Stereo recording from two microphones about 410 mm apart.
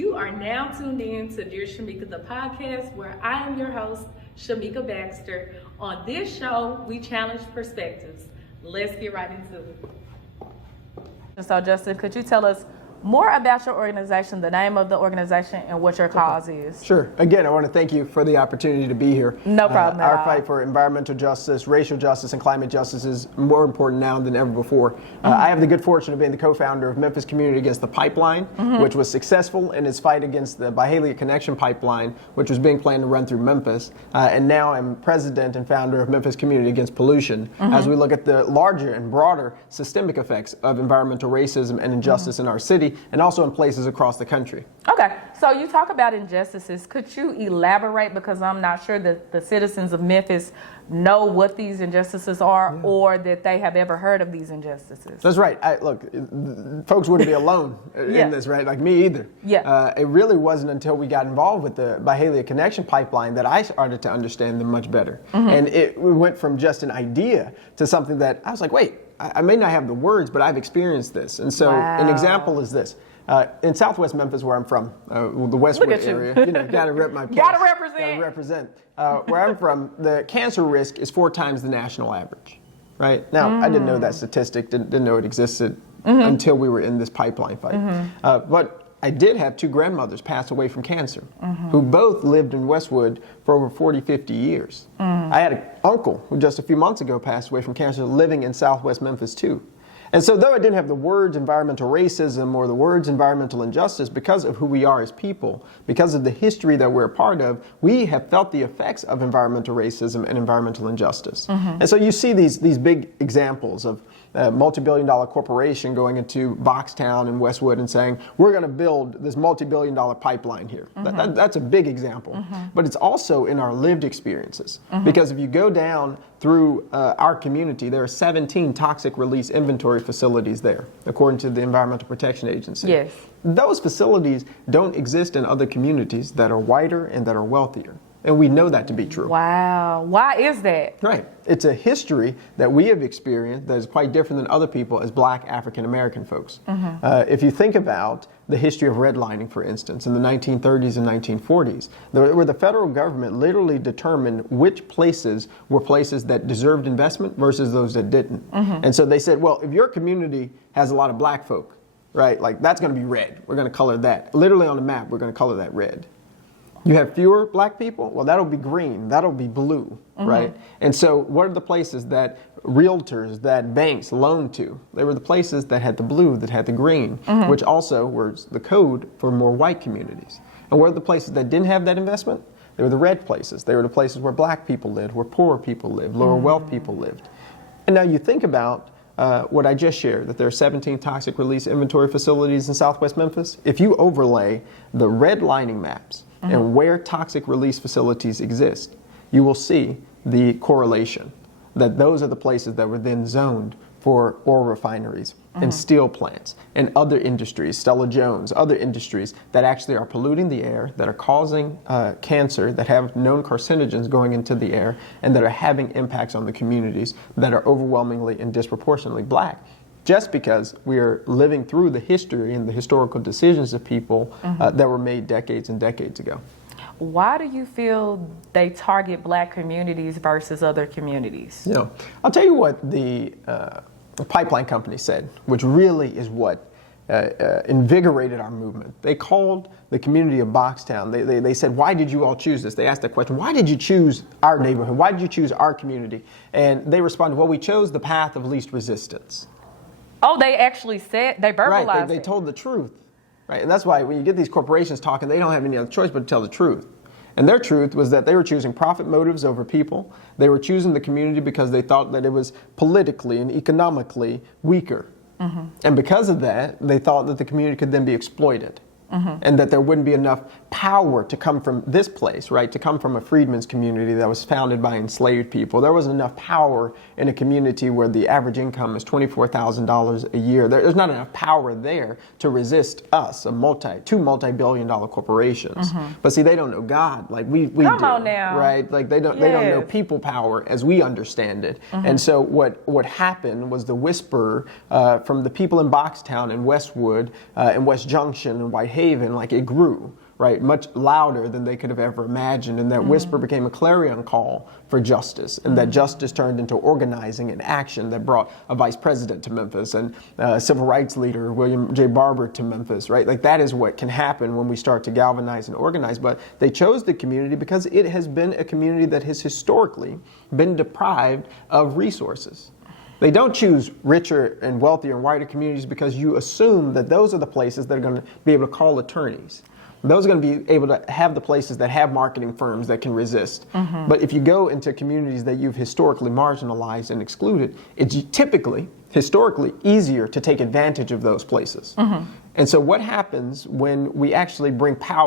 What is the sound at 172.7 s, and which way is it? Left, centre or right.
Speech, left.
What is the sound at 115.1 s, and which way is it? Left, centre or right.
Speech, left.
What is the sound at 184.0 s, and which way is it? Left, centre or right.
Speech, left.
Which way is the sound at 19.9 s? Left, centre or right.
Left.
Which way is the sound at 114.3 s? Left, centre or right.
Left.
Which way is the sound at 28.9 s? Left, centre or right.
Left.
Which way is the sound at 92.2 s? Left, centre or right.
Left.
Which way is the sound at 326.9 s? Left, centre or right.
Left.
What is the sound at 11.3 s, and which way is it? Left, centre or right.
A woman's voice, right.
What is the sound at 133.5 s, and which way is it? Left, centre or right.
Speech, left.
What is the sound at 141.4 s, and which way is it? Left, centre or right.
Speech, left.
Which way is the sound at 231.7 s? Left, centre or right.
Left.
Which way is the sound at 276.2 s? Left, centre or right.
Left.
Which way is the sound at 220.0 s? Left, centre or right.
Left.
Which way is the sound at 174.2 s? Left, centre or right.
Left.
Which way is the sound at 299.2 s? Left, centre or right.
Left.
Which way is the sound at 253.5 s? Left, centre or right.
Left.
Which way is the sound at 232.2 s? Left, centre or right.
Left.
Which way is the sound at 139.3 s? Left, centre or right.
Right.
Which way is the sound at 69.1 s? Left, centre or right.
Left.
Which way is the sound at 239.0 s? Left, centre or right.
Left.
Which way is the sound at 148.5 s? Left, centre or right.
Left.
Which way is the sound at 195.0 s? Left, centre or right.
Left.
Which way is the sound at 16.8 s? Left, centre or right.
Left.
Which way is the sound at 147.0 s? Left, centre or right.
Left.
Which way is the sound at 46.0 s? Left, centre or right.
Right.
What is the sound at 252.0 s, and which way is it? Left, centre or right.
Speech, left.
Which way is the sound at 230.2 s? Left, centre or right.
Right.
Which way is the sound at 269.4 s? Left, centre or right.
Left.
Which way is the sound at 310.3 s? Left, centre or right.
Left.